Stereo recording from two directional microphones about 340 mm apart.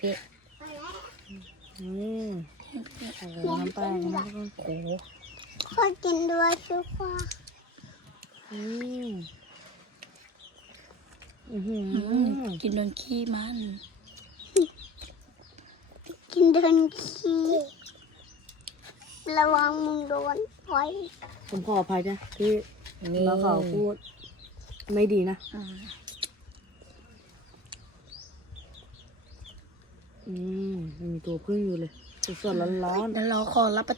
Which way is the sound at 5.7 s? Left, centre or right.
Centre.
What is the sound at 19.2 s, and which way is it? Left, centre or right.
A child's voice, centre.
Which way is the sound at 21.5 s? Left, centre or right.
Centre.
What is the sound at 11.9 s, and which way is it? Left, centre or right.
Speech, centre.